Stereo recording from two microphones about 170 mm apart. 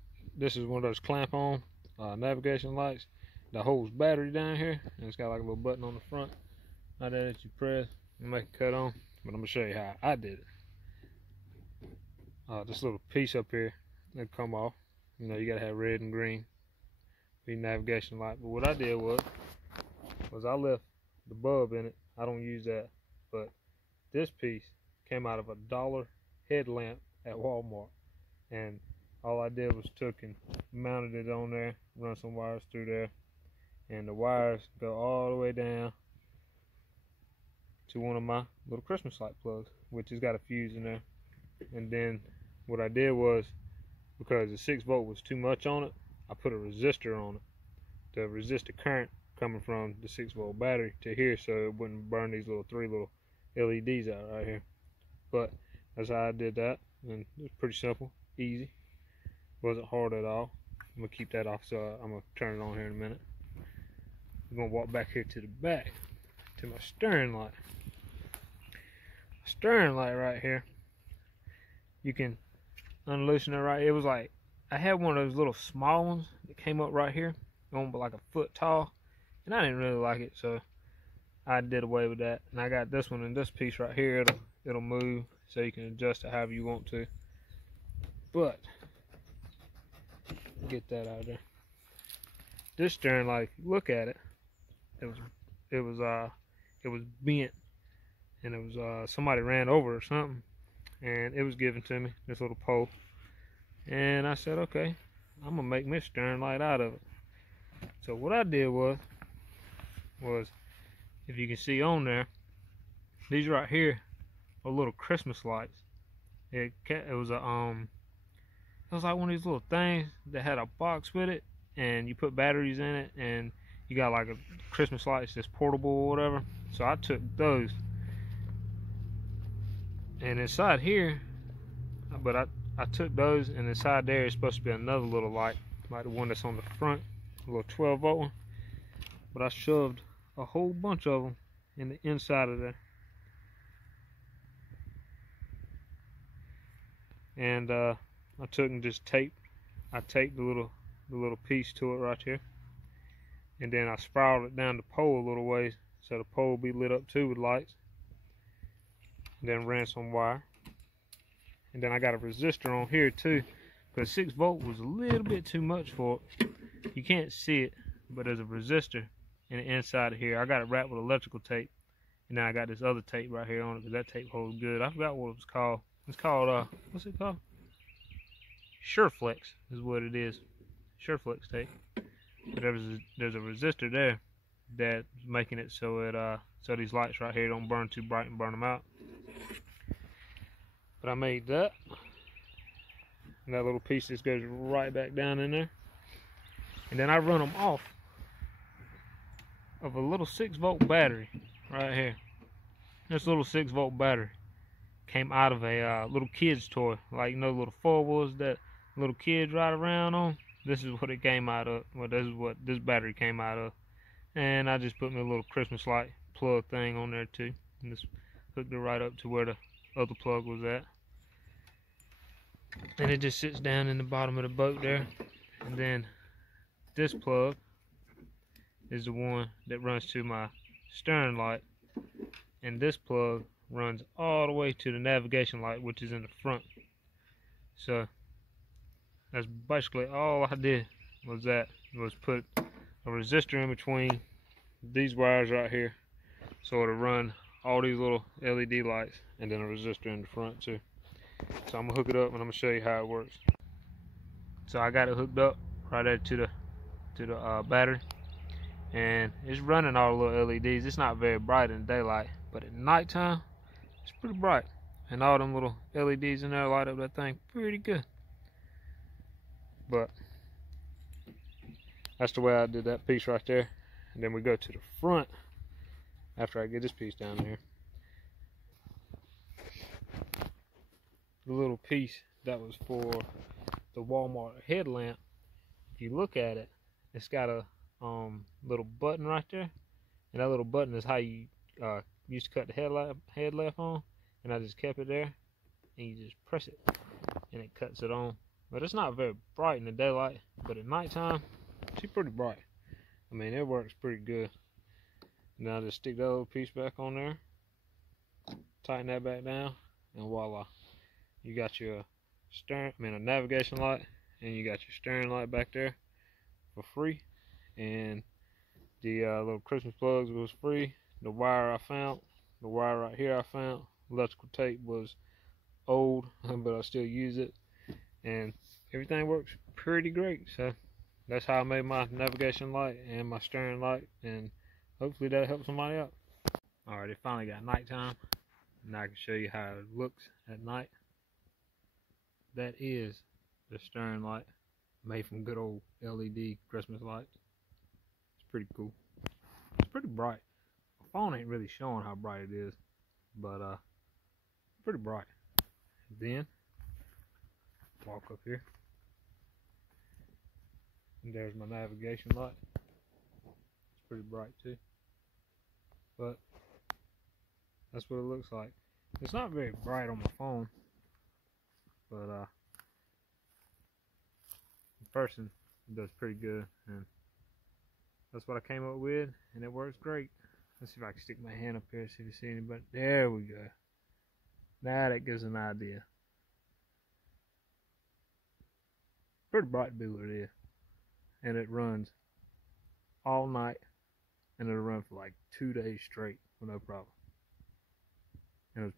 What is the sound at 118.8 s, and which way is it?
Speech, 10° right (ahead or behind).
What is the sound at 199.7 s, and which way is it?
Speech, 5° left (ahead or behind).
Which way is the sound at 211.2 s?
Centre (ahead or behind).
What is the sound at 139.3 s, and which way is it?
Speech, centre (ahead or behind).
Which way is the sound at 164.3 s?
Centre (ahead or behind).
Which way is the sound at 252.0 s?
Centre (ahead or behind).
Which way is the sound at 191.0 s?
5° left (ahead or behind).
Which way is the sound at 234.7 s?
5° right (ahead or behind).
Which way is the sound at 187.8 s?
Centre (ahead or behind).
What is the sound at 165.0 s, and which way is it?
Speech, 20° right (ahead or behind).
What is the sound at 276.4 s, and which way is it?
Speech, 10° right (ahead or behind).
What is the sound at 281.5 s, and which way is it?
Speech, centre (ahead or behind).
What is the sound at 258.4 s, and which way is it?
Speech, 5° right (ahead or behind).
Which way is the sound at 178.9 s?
5° right (ahead or behind).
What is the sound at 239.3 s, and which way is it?
Speech, centre (ahead or behind).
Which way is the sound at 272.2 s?
Centre (ahead or behind).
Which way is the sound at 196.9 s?
Centre (ahead or behind).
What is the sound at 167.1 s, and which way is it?
Speech, centre (ahead or behind).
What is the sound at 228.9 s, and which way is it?
Speech, 5° right (ahead or behind).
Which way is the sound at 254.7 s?
5° right (ahead or behind).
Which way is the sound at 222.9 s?
5° left (ahead or behind).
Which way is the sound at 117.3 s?
Centre (ahead or behind).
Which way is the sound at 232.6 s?
5° right (ahead or behind).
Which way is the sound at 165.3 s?
Centre (ahead or behind).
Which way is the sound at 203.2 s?
5° left (ahead or behind).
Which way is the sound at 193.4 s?
Centre (ahead or behind).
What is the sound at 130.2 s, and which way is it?
Speech, centre (ahead or behind).